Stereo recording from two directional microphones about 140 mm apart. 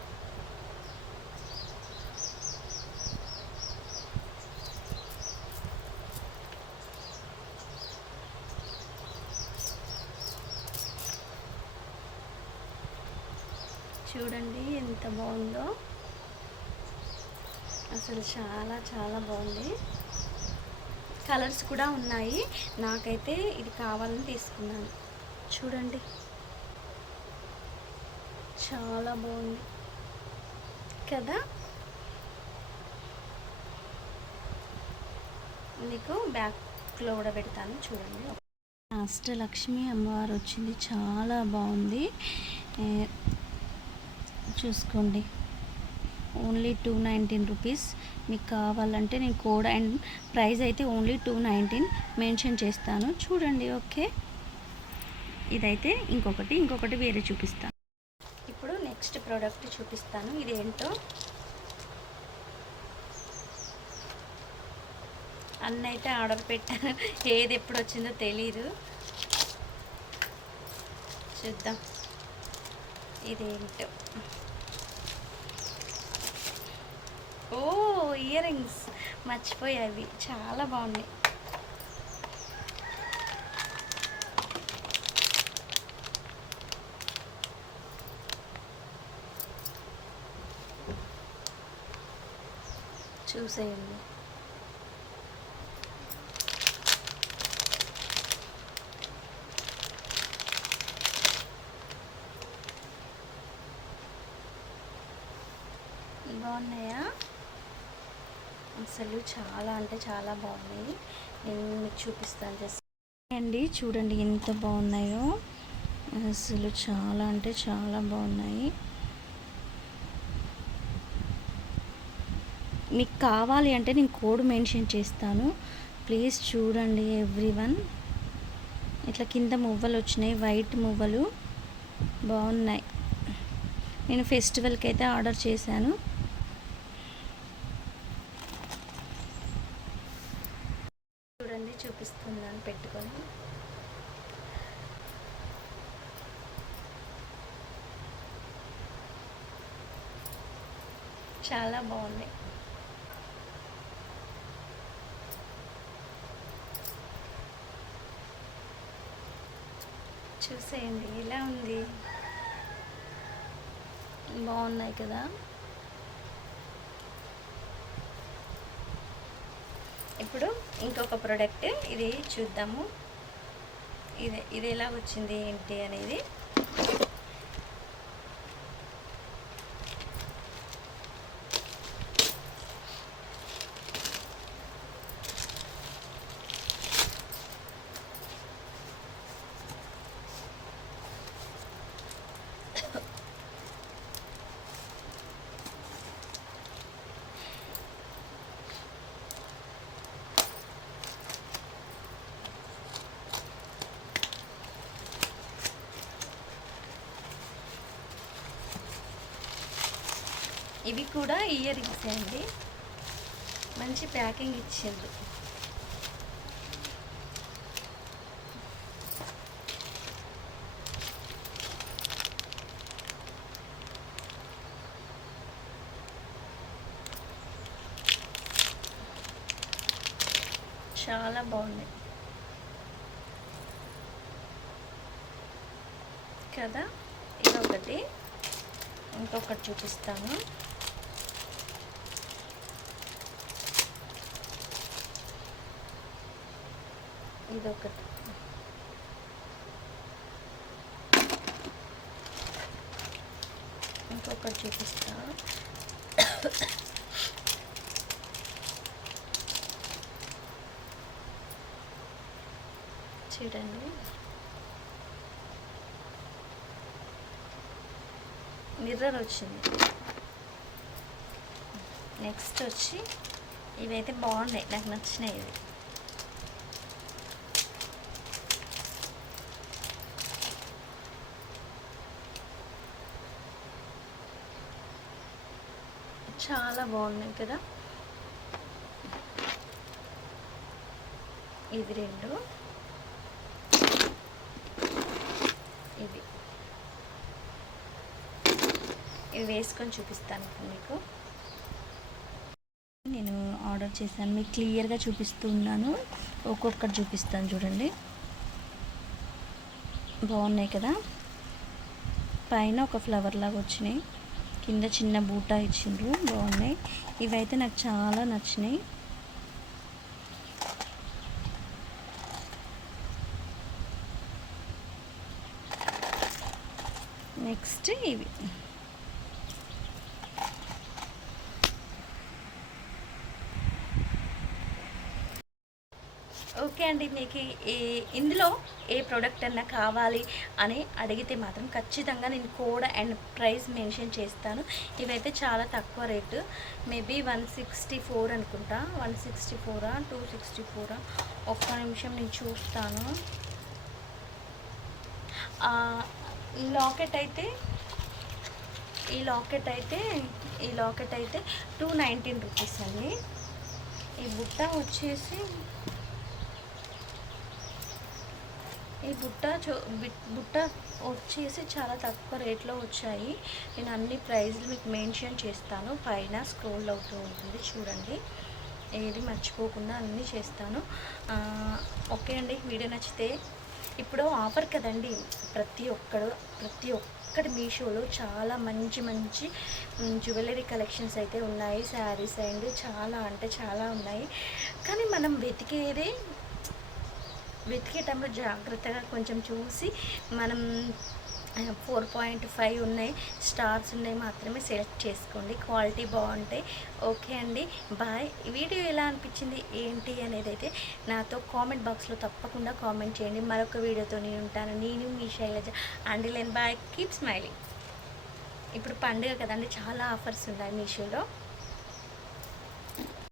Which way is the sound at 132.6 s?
5° left (ahead or behind).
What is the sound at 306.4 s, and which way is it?
Speech, 10° right (ahead or behind).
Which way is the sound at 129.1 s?
5° left (ahead or behind).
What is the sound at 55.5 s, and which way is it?
Speech, 15° right (ahead or behind).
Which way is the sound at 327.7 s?
5° right (ahead or behind).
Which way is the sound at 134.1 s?
5° left (ahead or behind).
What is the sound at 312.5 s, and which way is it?
Speech, 5° right (ahead or behind).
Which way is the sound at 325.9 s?
20° right (ahead or behind).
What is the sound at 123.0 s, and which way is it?
Speech, centre (ahead or behind).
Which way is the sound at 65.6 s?
5° left (ahead or behind).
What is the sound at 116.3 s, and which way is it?
Speech, centre (ahead or behind).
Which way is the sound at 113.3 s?
Centre (ahead or behind).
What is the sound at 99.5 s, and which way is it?
Crumpling, 5° right (ahead or behind).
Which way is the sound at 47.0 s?
Centre (ahead or behind).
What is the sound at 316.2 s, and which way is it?
Speech, 15° right (ahead or behind).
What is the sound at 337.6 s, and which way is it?
A woman's voice, centre (ahead or behind).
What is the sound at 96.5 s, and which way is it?
Crumpling, centre (ahead or behind).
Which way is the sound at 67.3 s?
5° left (ahead or behind).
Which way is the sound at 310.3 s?
5° right (ahead or behind).